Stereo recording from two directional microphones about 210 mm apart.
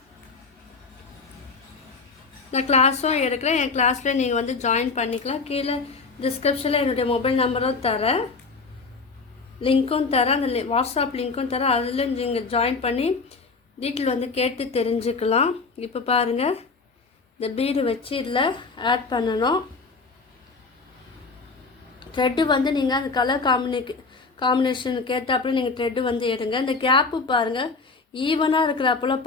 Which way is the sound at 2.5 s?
30° left (ahead or behind).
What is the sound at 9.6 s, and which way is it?
A woman's voice, 25° left (ahead or behind).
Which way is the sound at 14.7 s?
30° left (ahead or behind).